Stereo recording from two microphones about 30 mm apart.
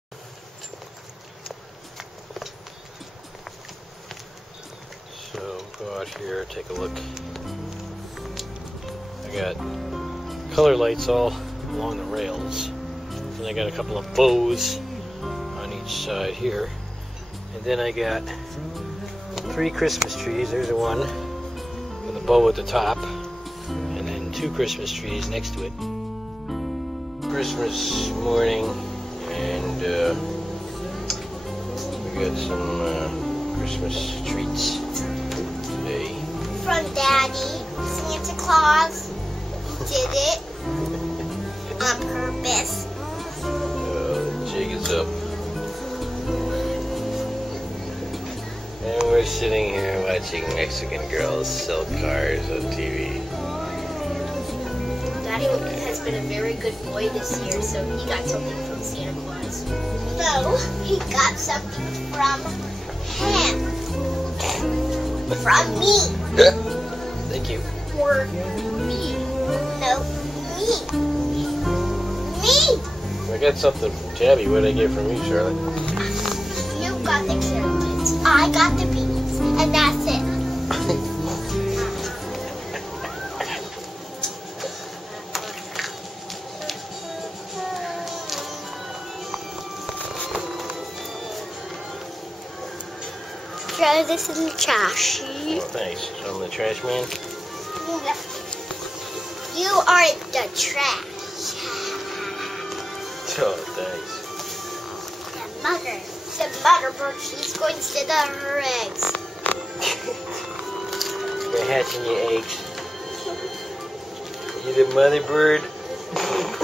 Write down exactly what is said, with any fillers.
So go out here, take a look. I got color lights all along the rails, and I got a couple of bows on each side here, and then I got three Christmas trees. There's the one with a bow at the top, and then two Christmas trees next to it. Christmas morning, and uh, we got some uh, Christmas treats today. From Daddy. Santa Claus did it on purpose. Oh, the jig is up. And we're sitting here watching Mexican girls sell cars on T V. Daddy has been a very good boy this year, so he got something from Santa Claus. No, he got something from him. From me. Thank you. Or me. No, me. Me. I got something from Tabby. What did I get from you, Charlotte? You got the carrots. I got the beans. And that's it. Throw this in the trash. Oh, thanks. So I'm the trash man? You are the trash. Oh, thanks. The mother. The mother bird, she's going to sit on her eggs. You're hatching your eggs. You the mother bird?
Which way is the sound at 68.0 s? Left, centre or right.
Centre.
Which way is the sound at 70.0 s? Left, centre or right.
Centre.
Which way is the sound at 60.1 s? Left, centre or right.
Centre.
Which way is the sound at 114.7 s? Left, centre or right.
Centre.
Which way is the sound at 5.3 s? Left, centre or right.
Centre.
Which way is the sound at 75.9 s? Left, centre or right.
Centre.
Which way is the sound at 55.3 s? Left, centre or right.
Centre.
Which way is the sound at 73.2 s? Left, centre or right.
Centre.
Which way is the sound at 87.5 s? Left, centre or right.
Centre.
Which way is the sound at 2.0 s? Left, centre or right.
Centre.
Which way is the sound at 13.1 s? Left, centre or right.
Centre.